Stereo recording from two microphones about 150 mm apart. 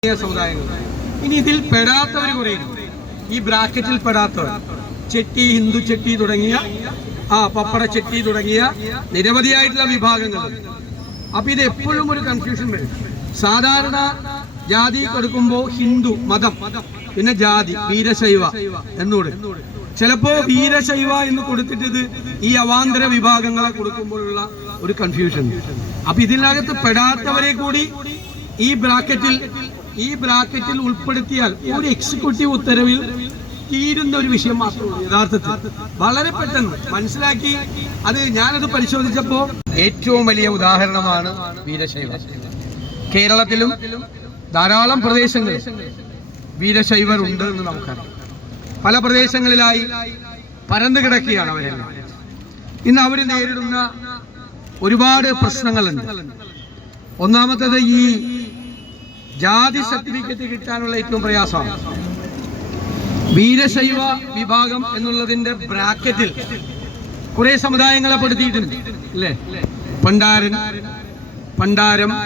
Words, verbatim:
സമുദായങ്ങൾ. ഇനി ഇതിൽ പെടാത്തവർ കുറയുന്നു. ഈ ബ്രാക്കറ്റിൽ പെടാത്തവർ, ചെട്ടി, ഹിന്ദു ചെട്ടി തുടങ്ങിയ ആ പപ്പട ചെട്ടി തുടങ്ങിയ നിരവധിയായിട്ടുള്ള വിഭാഗങ്ങൾ. അപ്പൊ ഇത് എപ്പോഴും ഒരു കൺഫ്യൂഷൻ വരും. സാധാരണ ജാതി കൊടുക്കുമ്പോൾ ഹിന്ദു മതം, പിന്നെ ജാതി വീരശൈവ എന്നൂടെ. ചിലപ്പോ വീരശൈവ എന്ന് കൊടുത്തിട്ട് ഇത് ഈ അവാന്തര വിഭാഗങ്ങളെ കൊടുക്കുമ്പോഴുള്ള ഒരു കൺഫ്യൂഷൻ. അപ്പൊ ഇതിനകത്ത് പെടാത്തവരെ കൂടി ഈ ബ്രാക്കറ്റിൽ ഈ ബ്രാക്കറ്റിൽ ഉൾപ്പെടുത്തിയാൽ ഒരു എക്സിക്യൂട്ടീവ് ഉത്തരവിൽ തീരുന്ന ഒരു വിഷയം മാത്രമാണ്. യഥാർത്ഥത്തിൽ വളരെ പെട്ടെന്ന് മനസ്സിലാക്കി. അത് ഞാനത് പരിശോധിച്ചപ്പോൾ ഏറ്റവും വലിയ ഉദാഹരണമാണ് വീരശൈവ. കേരളത്തിലും ധാരാളം പ്രദേശങ്ങളിൽ വീരശൈവർ ഉണ്ട് എന്ന് നമുക്കറിയാം. പല പ്രദേശങ്ങളിലായി പരന്നു കിടക്കുകയാണ് അവരെല്ലാം. ഇന്ന് അവർ നേരിടുന്ന ഒരുപാട് പ്രശ്നങ്ങളുണ്ട്. ഒന്നാമത്തേത് ഈ ജാതി സർട്ടിഫിക്കറ്റ് കിട്ടാനുള്ള ഏറ്റവും പ്രയാസമാണ്. വീരശൈവ വിഭാഗം എന്നുള്ളതിന്റെ ബ്രാക്കറ്റിൽ കുറെ സമുദായങ്ങളെ പെടുത്തിയിട്ടുണ്ട്, അല്ലേ? പണ്ടാരൻ, പണ്ടാരം,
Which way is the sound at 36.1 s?
25° left (ahead or behind).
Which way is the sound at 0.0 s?
25° left (ahead or behind).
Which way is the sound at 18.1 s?
25° left (ahead or behind).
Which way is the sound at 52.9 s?
20° left (ahead or behind).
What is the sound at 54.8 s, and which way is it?
A man's voice, 20° left (ahead or behind).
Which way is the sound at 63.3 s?
20° left (ahead or behind).